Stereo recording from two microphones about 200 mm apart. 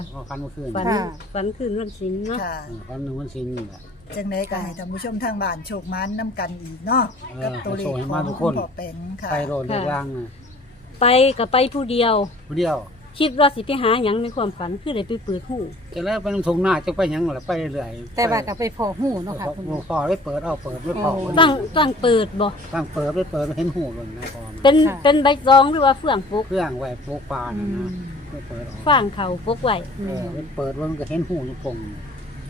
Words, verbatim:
ฟันเมื่อคืนฝันฝันคืนวันศิลป์เนาะฝันหนึ่งวันศิลป์นี่แหละจังได๋ก็ให้ท่านผู้ชมทางบ้านโชคมันนำกันอีกเนาะกับตัวเลขของคุณพ่อแปงค่ะไปโลดล่างน่ะไปก็ไปผู้เดียวผู้เดียวคิดว่าสิไปหาหยังในความฝันคือได้ไปเปิดหูจังแล้วไปทงหน้าจังไปหยังล่ะไปเรื่อยแต่ว่าก็ไปพอหูเนาะค่ะคุณพ่อได้เปิดเอาเปิดไม่พอตั้งตั้งเปิดบ่ตั้งเปิดไปเปิดเห็นหูเลยนะพ่อเป็นเป็นใบตองหรือว่าเฟื่องปกเฟื่องไว้ปกปานนะไปเปิดฟางเขาปกไว้เออเปิดมันก็เห็นหูอยู่คง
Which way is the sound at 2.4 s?
50° left (ahead or behind).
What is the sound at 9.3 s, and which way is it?
A woman's voice, 10° left (ahead or behind).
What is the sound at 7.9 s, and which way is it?
Speech, 5° left (ahead or behind).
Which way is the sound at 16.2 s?
5° right (ahead or behind).